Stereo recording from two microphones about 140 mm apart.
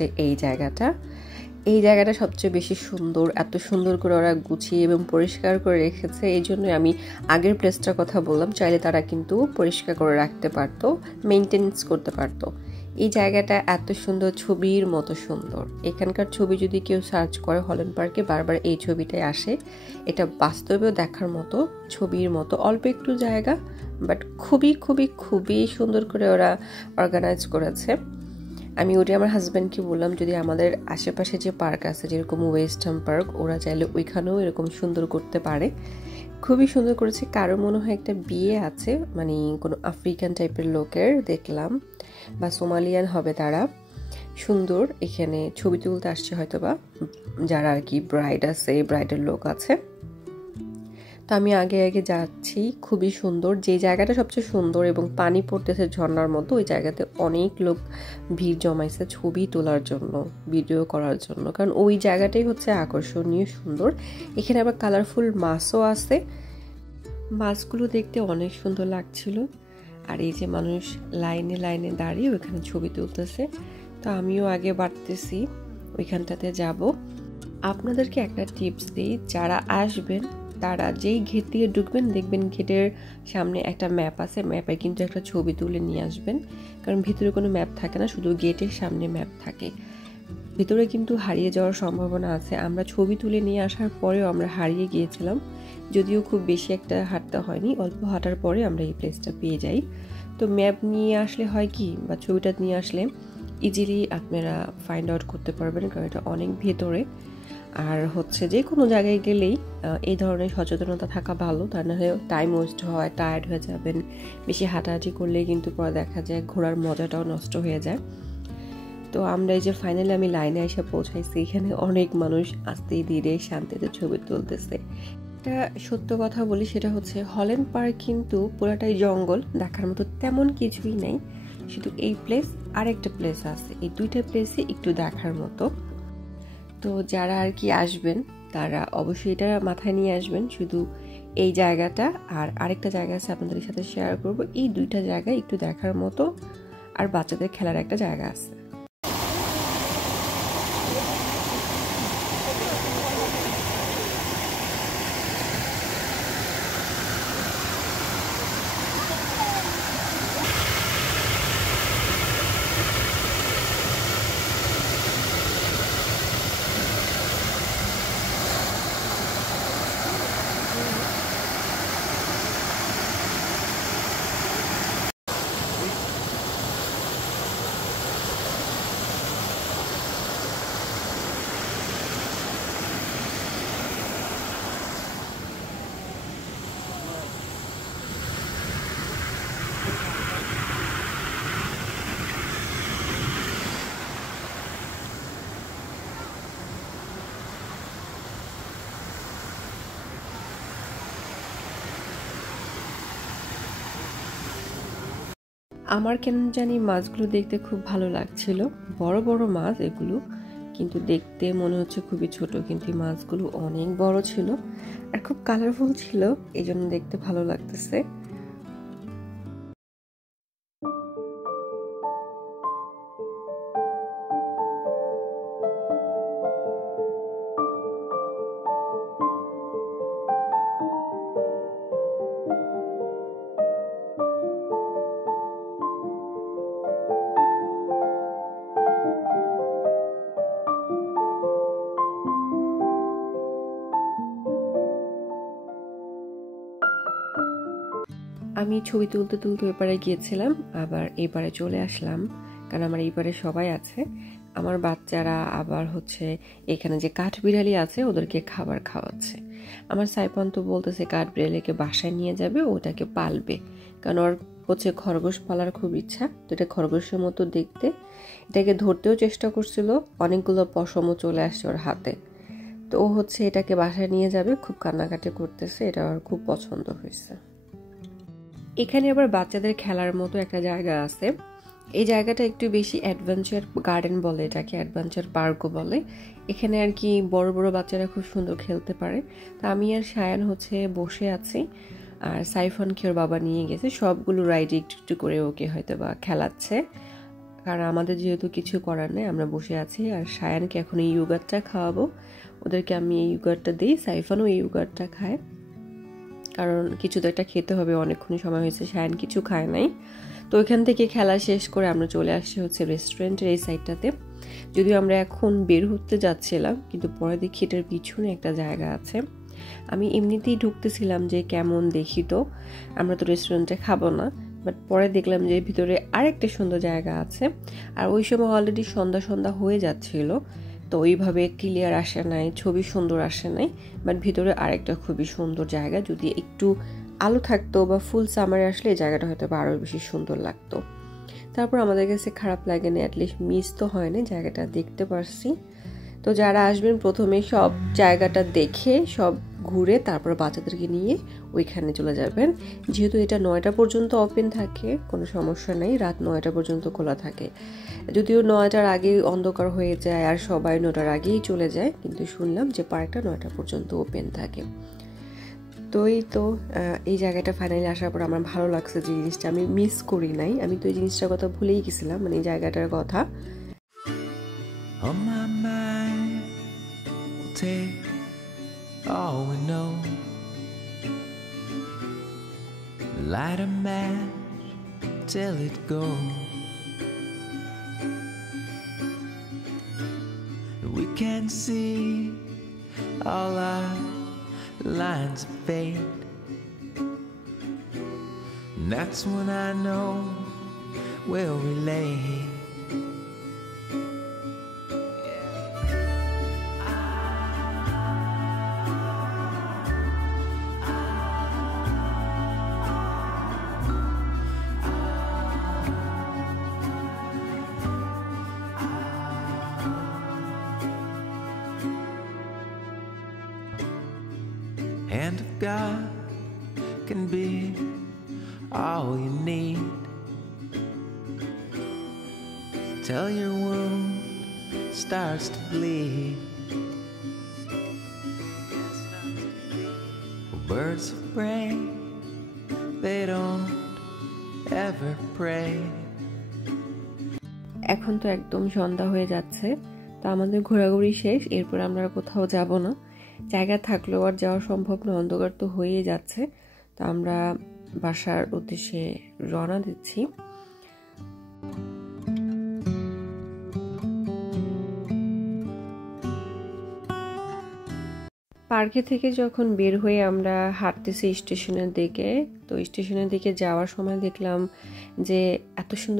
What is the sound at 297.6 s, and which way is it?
Speech, 10° left (ahead or behind).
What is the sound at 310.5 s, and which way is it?
Speech, 5° left (ahead or behind).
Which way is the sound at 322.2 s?
5° left (ahead or behind).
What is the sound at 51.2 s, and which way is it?
A woman's voice, centre (ahead or behind).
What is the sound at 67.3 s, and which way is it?
A woman's voice, 5° left (ahead or behind).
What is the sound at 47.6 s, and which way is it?
A woman's voice, 5° left (ahead or behind).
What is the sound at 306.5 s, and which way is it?
Speech, 5° left (ahead or behind).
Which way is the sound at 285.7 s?
5° left (ahead or behind).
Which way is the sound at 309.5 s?
5° left (ahead or behind).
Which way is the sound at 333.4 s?
5° left (ahead or behind).